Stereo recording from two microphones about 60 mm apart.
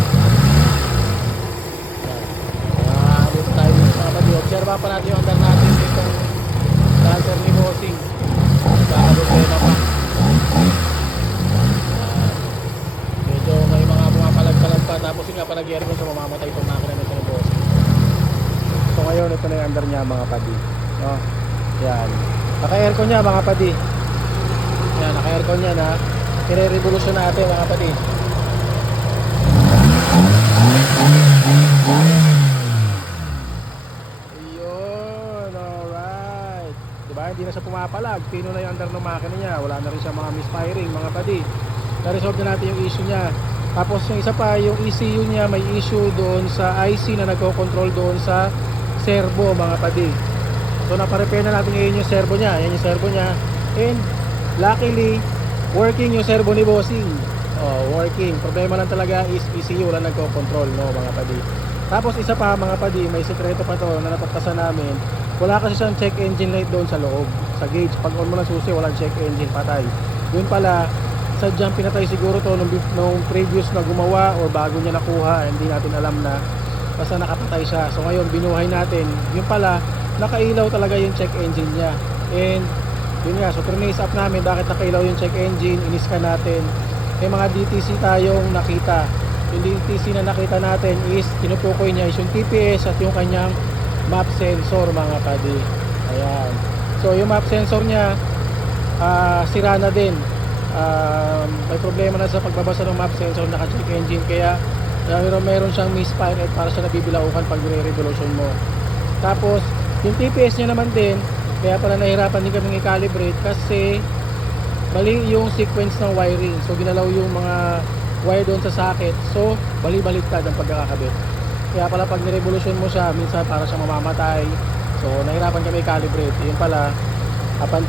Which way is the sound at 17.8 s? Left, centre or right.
Right.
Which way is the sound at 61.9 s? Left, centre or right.
Right.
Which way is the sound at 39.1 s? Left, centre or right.
Right.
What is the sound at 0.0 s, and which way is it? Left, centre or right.
Vehicle, right.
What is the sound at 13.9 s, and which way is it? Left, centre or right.
Vehicle, right.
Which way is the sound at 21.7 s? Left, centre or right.
Right.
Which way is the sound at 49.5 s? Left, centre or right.
Right.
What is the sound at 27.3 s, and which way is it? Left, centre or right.
Vehicle, right.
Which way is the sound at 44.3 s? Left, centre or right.
Right.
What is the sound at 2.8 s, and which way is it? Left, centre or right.
Vehicle, right.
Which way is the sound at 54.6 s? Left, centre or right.
Right.